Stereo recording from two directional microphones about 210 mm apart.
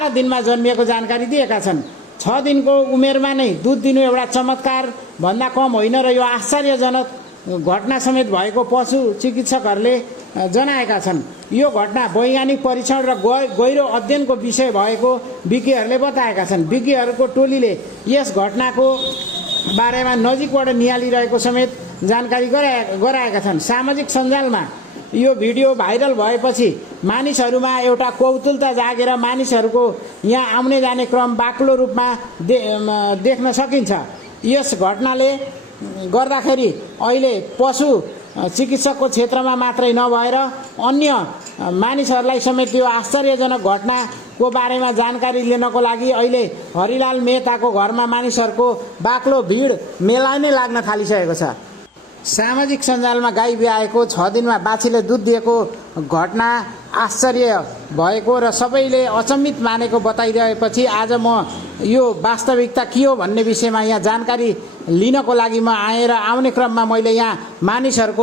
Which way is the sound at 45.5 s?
30° left (ahead or behind).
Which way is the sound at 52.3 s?
40° left (ahead or behind).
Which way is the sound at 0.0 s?
30° left (ahead or behind).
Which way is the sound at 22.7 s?
40° left (ahead or behind).